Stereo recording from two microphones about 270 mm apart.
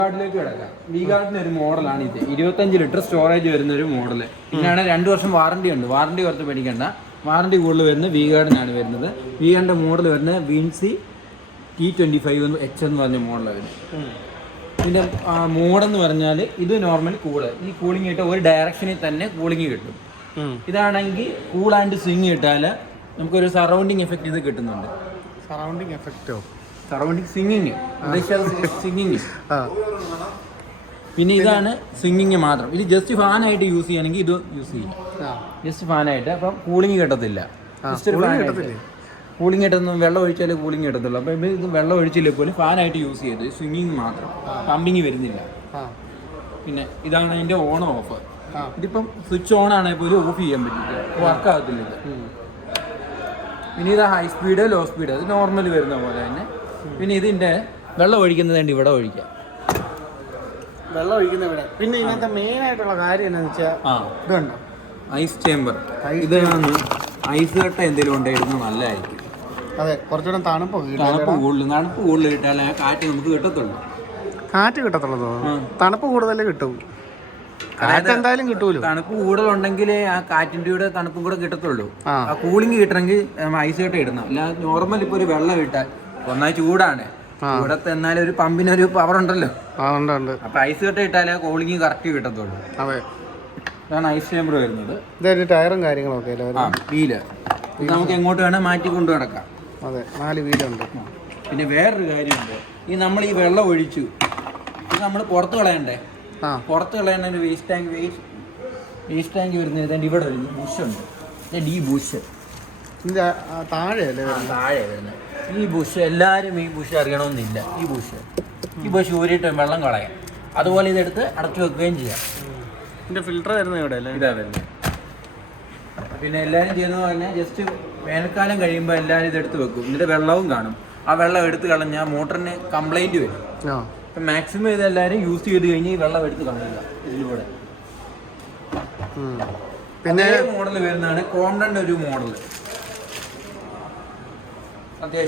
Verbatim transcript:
ഗാർഡിലേക്ക് കിടക്കാം. വി ഗാർഡിന് ഒരു മോഡലാണ് ഇത്. ഇരുപത്തഞ്ച് ലിറ്റർ സ്റ്റോറേജ് വരുന്ന ഒരു മോഡല്. പിന്നാണ് രണ്ടു വർഷം വാറണ്ടി ഉണ്ട്. വാറണ്ടി പുറത്ത് മേടിക്കണ്ട. വാറണ്ടി കൂടുതൽ വരുന്നത് വി ഗാർഡിനാണ് വരുന്നത്. വി ഗാർഡിന്റെ മോഡൽ വരുന്നത് Vincy T twenty five H എന്ന് പറഞ്ഞ മോഡലാണ് വരുന്നത്. ഇതിന്റെ മോഡെന്ന് പറഞ്ഞാൽ ഇത് നോർമൽ കൂള്. ഈ കൂളിംഗ് കിട്ടാൽ ഒരു ഡയറക്ഷനിൽ തന്നെ കൂളിംഗ് കിട്ടും. ഇതാണെങ്കിൽ കൂൾ ആൻഡ് സ്വിങ് കിട്ടാൽ നമുക്കൊരു സറൗണ്ടിങ് എഫക്റ്റ് ഇത് കിട്ടുന്നുണ്ട്. സറൗണ്ടിങ് എഫക്റ്റോ? സറൗണ്ടിങ് സ്വിങ്ങിങ്, സ്വിങ്ങിങ്. പിന്നെ ഇതാണ് സ്വിങ്ങിങ് മാത്രം. ഇത് ജസ്റ്റ് ഫാനായിട്ട് യൂസ് ചെയ്യണമെങ്കിൽ ഇത് യൂസ് ചെയ്യും. ജസ്റ്റ് ഫാനായിട്ട്. അപ്പം കൂളിംഗ് കിട്ടത്തില്ല. കൂളിംഗ് കിട്ടുന്ന വെള്ളം ഒഴിച്ചാലേ കൂളിംഗ് കിട്ടത്തുള്ളൂ. അപ്പം ഇത് വെള്ളം ഒഴിച്ചില്ലേ പോലും ഫാനായിട്ട് യൂസ് ചെയ്ത് സ്വിങ്ങിങ് മാത്രം, പമ്പിങ് വരുന്നില്ല. പിന്നെ ഇതാണ് അതിൻ്റെ ഓൺ ഓഫ്. ഇതിപ്പം സ്വിച്ച് ഓൺ ആണെങ്കിൽ പോലും ഓഫ് ചെയ്യാൻ പറ്റില്ല, വർക്ക് ആകത്തില്ല ഇത്. പിന്നെ ഇത് ഹൈ സ്പീഡ് ലോ സ്പീഡ് അത് നോർമൽ വരുന്ന പോലെ തന്നെ. പിന്നെ ഇതിൻ്റെ വെള്ളം ഒഴിക്കുന്നത് വേണ്ടി ഇവിടെ ഒഴിക്കാം. വെള്ളം ഒഴിക്കുന്ന ഇവിടെ. പിന്നെ ഇതിനകത്ത് മെയിൻ ആയിട്ടുള്ള കാര്യം എന്താണെന്ന് വെച്ചാൽ ആ ഇതുണ്ടോ ഐസ് ചേമ്പർ. ഇതാണ് ഐസ് കട്ട എന്തെങ്കിലും കൊണ്ടിടുന്നത് നല്ലതായിരിക്കും. അതെ, കുറച്ചുകൂടെ തണുപ്പ് തണുപ്പ് കൂടുതൽ തണുപ്പ് കൂടുതൽ കിട്ടാൻ കാറ്റ് നമുക്ക് കിട്ടത്തുള്ളൂ. കാറ്റ് കിട്ടത്തുള്ളൂ. തണുപ്പ് കൂടുതൽ കിട്ടും. കാറ്റ് എന്തായാലും കിട്ടൂല്ലോ. തണുപ്പ് കൂടുതലുണ്ടെങ്കിലേ ആ കാറ്റിൻ്റെ കൂടെ തണുപ്പും കൂടെ കിട്ടത്തുള്ളൂ. ആ കൂളിംഗ് കിട്ടണമെങ്കിൽ ഐസ് കട്ട ഇടണം. അല്ല നോർമൽ ഇപ്പോൾ ഒരു വെള്ളം ഇട്ടാൽ ഒന്നായി ചൂടാണ്. ഇവിടത്തെ എന്നാലും ഒരു പമ്പിനൊരു പവർ ഉണ്ടല്ലോ. അപ്പൊ ഐസ് കട്ട ഇട്ടാലേ കൂളിംഗ് കറക്റ്റ് കിട്ടത്തുള്ളൂ. അതെ, ഇതാണ് ഐസ് ചേമ്പർ വരുന്നത്. ഇതൊരു ടയറും കാര്യങ്ങളൊക്കെ ആ വീല് നമുക്ക് എങ്ങോട്ട് വേണേൽ മാറ്റി കൊണ്ടു നടക്കാം. അതെ, നാല് വീലുണ്ട്. പിന്നെ വേറൊരു കാര്യമുണ്ട്. ഈ നമ്മൾ ഈ വെള്ളം ഒഴിച്ചു ഇത് നമ്മൾ പുറത്ത് കളയണ്ടേ? ആ പുറത്ത് കളയേണ്ട ഒരു waste tank waste waste tank വരുന്നത് ഇതിൻ്റെ ഇവിടെ ഒരു ബുഷുണ്ട്. ഈ ബുഷ് താഴെ താഴെ വരുന്നത്. ഈ ബുഷ് എല്ലാവരും ഈ ബുഷ് അറിയണമെന്നില്ല. ഈ ബുഷ് ഈ ബുഷ് ഊരിയിട്ട് വെള്ളം കളയാം. അതുപോലെ ഇതെടുത്ത് അടച്ചു വെക്കുകയും ചെയ്യാം. ഇതിൻ്റെ ഫിൽറ്റർ വരുന്നത് ഇവിടെ അല്ലേ? ഇതാ വരുന്നത്. പിന്നെ എല്ലാവരും ചെയ്യുന്നത് പറഞ്ഞാൽ ജസ്റ്റ് വേനൽക്കാലം കഴിയുമ്പോൾ എല്ലാവരും ഇതെടുത്ത് വെക്കും. ഇതിൻ്റെ വെള്ളവും കാണും. ആ വെള്ളം എടുത്ത് കളഞ്ഞാൽ മോട്ടറിന് കംപ്ലൈൻറ്റ് വരും. അപ്പം മാക്സിമം ഇതെല്ലാവരും യൂസ് ചെയ്ത് കഴിഞ്ഞ് ഈ വെള്ളം എടുത്ത് കളയുക ഇതിലൂടെ. പിന്നെ മോഡൽ വരുന്നതാണ് കോണ്ടൻ്റെ ഒരു മോഡൽ. അത്യാവശ്യം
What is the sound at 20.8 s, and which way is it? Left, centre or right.
A woman's voice, centre.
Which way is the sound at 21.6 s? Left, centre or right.
Centre.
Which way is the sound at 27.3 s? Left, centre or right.
Centre.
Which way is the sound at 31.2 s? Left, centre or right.
Left.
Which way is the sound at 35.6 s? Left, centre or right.
Centre.